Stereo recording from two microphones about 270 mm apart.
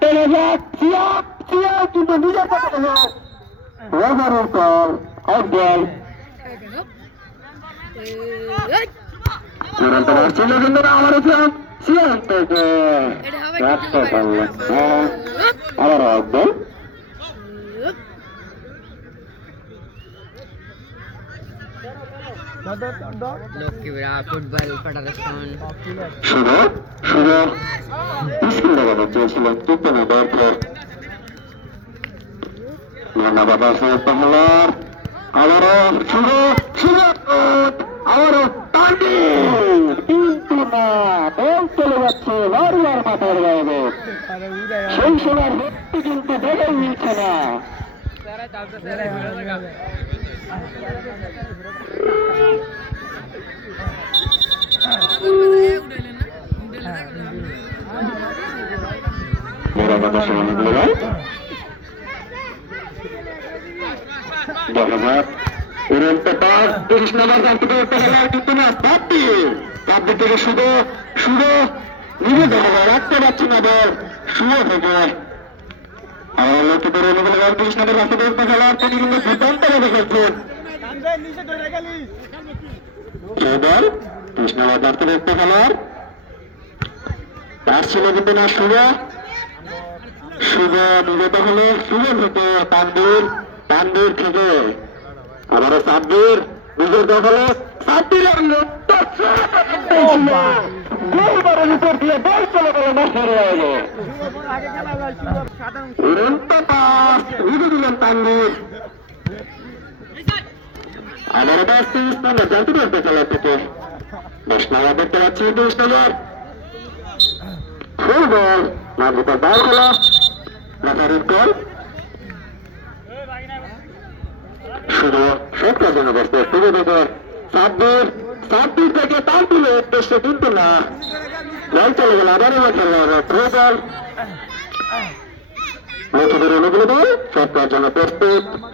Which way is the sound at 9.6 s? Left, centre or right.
Right.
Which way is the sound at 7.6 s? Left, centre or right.
Right.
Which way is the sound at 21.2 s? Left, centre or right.
Right.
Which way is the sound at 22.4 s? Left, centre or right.
Right.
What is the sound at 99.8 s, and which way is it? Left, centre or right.
Speech, right.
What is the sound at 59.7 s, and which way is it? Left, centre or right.
Speech, right.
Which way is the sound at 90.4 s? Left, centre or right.
Right.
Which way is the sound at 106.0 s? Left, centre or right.
Right.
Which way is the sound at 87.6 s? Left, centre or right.
Right.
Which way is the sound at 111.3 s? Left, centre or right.
Right.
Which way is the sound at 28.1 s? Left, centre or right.
Right.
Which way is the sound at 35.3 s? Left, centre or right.
Right.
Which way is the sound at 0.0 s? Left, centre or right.
Right.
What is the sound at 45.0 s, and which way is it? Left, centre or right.
Speech, right.